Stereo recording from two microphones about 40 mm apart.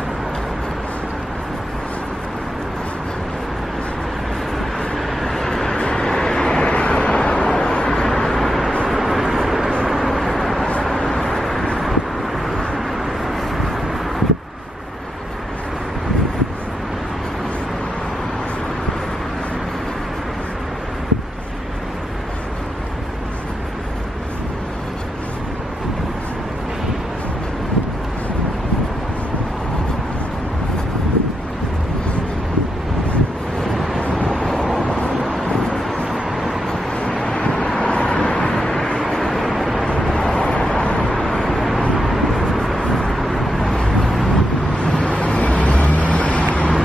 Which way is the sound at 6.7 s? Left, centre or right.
Left.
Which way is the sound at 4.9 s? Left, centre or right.
Centre.